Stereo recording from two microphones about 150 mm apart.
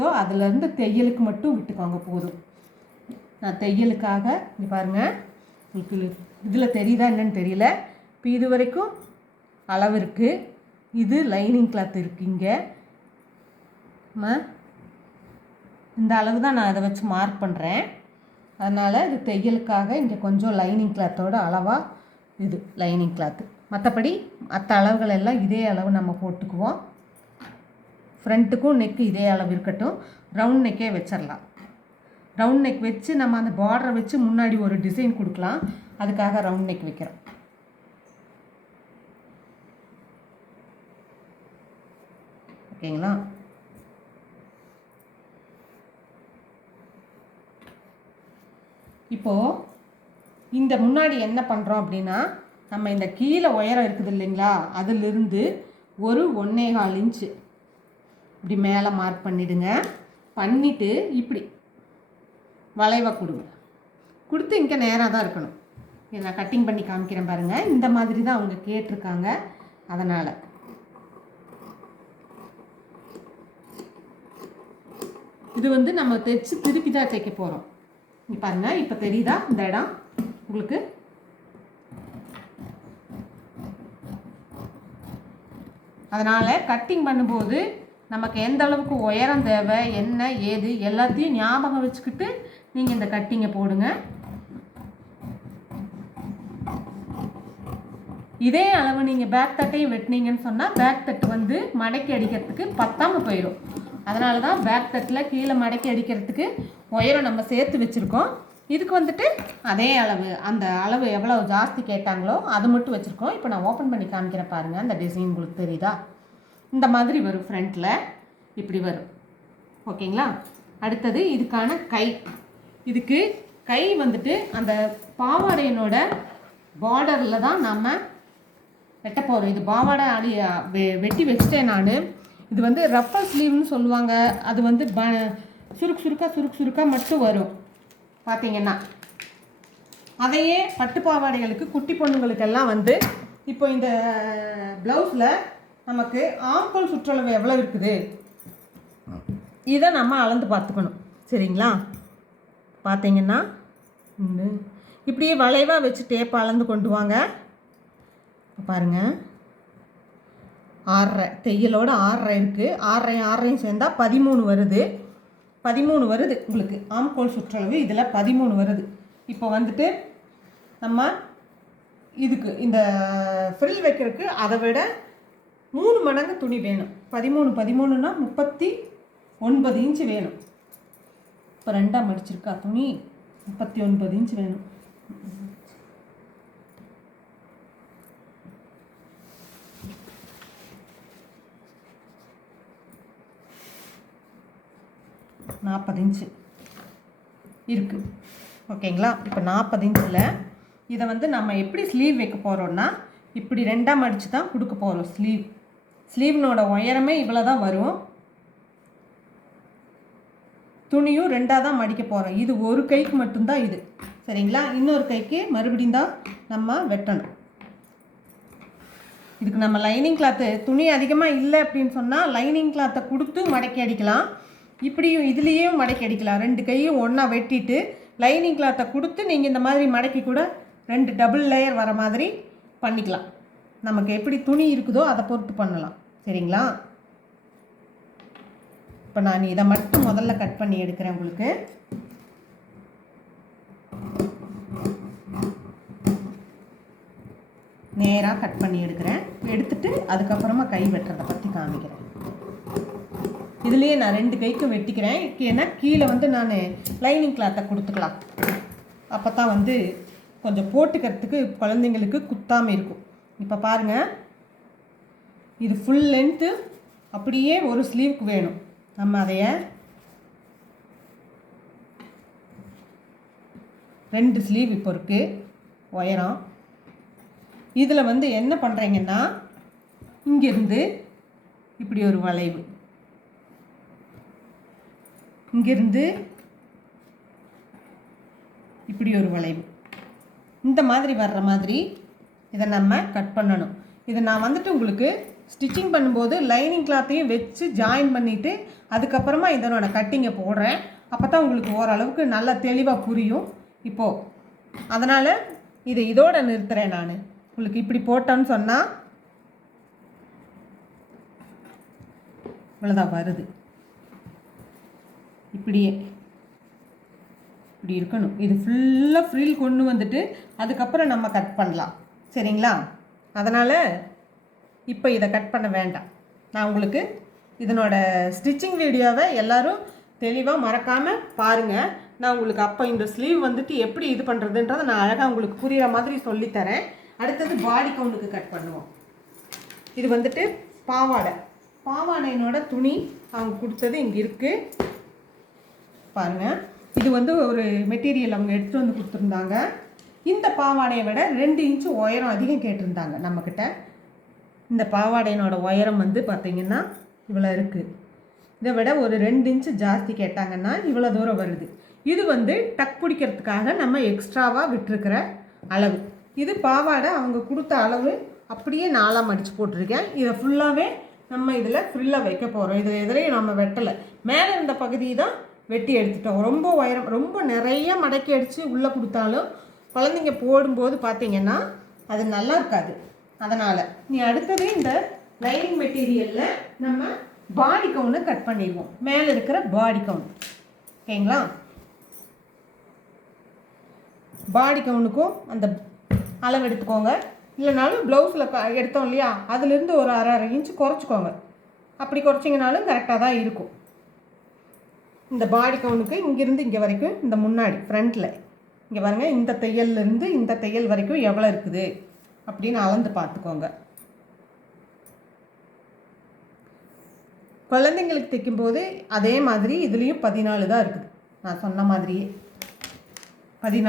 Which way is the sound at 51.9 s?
10° right (ahead or behind).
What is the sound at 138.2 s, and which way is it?
A woman's voice, 20° right (ahead or behind).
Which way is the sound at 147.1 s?
30° right (ahead or behind).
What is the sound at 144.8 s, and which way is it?
Speech, 70° right (ahead or behind).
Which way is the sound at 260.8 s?
20° right (ahead or behind).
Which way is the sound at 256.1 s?
25° right (ahead or behind).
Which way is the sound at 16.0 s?
20° right (ahead or behind).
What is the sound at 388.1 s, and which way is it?
A woman's voice, 10° right (ahead or behind).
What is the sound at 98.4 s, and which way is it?
A woman's voice, 5° right (ahead or behind).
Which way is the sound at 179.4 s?
35° right (ahead or behind).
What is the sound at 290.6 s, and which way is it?
A woman's voice, 50° right (ahead or behind).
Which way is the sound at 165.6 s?
15° right (ahead or behind).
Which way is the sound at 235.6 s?
25° right (ahead or behind).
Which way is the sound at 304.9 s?
15° right (ahead or behind).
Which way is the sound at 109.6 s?
15° right (ahead or behind).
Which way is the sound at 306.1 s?
10° right (ahead or behind).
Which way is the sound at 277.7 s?
25° right (ahead or behind).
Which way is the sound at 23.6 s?
10° right (ahead or behind).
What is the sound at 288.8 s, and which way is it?
A woman's voice, 70° right (ahead or behind).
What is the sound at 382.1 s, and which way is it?
A woman's voice, 35° right (ahead or behind).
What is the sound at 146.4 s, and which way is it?
A woman's voice, 50° right (ahead or behind).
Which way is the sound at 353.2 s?
30° right (ahead or behind).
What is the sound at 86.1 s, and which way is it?
A woman's voice, 5° right (ahead or behind).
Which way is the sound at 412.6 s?
25° right (ahead or behind).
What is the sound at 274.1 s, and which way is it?
A woman's voice, 30° right (ahead or behind).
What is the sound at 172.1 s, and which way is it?
A woman's voice, 30° right (ahead or behind).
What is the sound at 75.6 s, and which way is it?
A woman's voice, 30° right (ahead or behind).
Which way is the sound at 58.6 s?
30° right (ahead or behind).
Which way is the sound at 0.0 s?
15° right (ahead or behind).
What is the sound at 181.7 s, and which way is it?
A woman's voice, 30° right (ahead or behind).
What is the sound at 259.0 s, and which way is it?
Speech, 25° right (ahead or behind).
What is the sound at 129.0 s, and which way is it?
A woman's voice, 30° right (ahead or behind).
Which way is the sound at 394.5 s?
25° right (ahead or behind).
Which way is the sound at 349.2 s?
25° right (ahead or behind).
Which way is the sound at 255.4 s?
50° right (ahead or behind).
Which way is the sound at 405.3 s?
20° right (ahead or behind).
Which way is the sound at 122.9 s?
90° right.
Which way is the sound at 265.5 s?
25° right (ahead or behind).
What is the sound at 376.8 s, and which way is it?
A woman's voice, 20° right (ahead or behind).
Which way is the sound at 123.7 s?
50° right (ahead or behind).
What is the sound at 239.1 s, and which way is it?
Speech, 25° right (ahead or behind).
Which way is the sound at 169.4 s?
10° right (ahead or behind).